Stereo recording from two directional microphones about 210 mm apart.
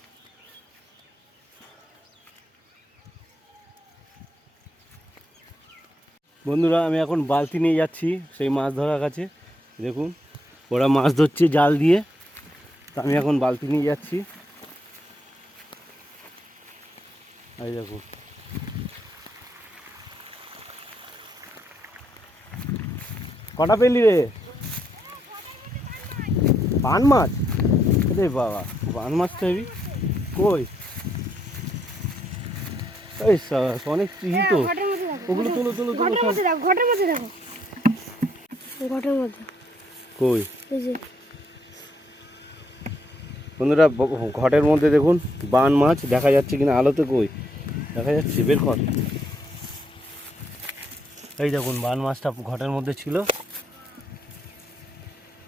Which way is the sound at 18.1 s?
30° left (ahead or behind).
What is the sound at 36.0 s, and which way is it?
Speech, 30° right (ahead or behind).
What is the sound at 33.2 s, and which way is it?
Speech, centre (ahead or behind).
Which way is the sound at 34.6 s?
45° right (ahead or behind).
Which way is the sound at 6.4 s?
5° left (ahead or behind).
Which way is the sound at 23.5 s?
20° left (ahead or behind).